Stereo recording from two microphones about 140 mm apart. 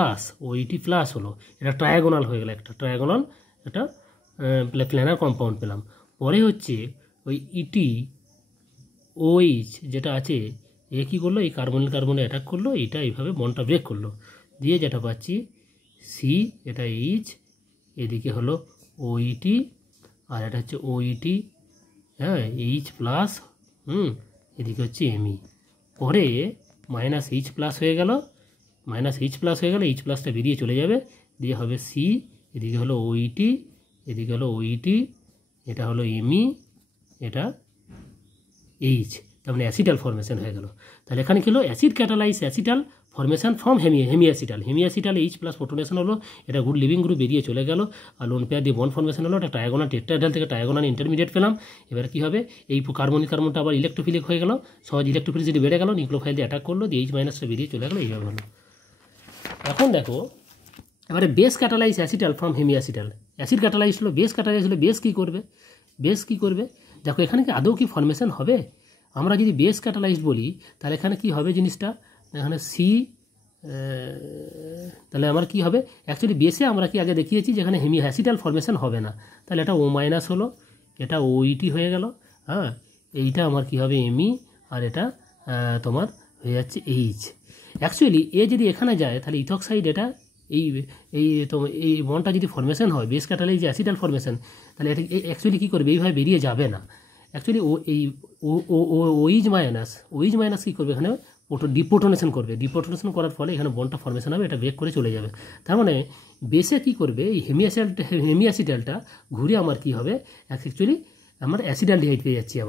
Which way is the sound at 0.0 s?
10° left (ahead or behind).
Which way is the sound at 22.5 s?
10° left (ahead or behind).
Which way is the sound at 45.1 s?
10° left (ahead or behind).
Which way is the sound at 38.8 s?
10° left (ahead or behind).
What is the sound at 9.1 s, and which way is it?
Speech, 10° left (ahead or behind).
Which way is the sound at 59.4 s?
35° left (ahead or behind).